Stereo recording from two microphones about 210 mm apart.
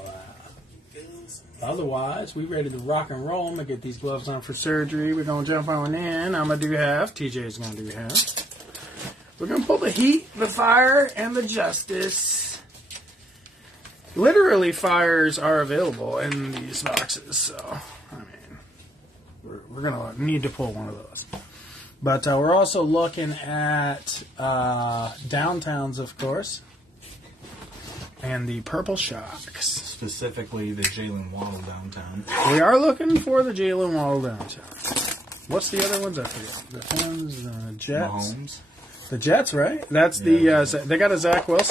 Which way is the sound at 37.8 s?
10° left (ahead or behind).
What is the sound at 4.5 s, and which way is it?
Speech, 5° left (ahead or behind).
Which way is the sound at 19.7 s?
20° left (ahead or behind).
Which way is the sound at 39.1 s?
10° left (ahead or behind).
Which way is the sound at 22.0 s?
15° left (ahead or behind).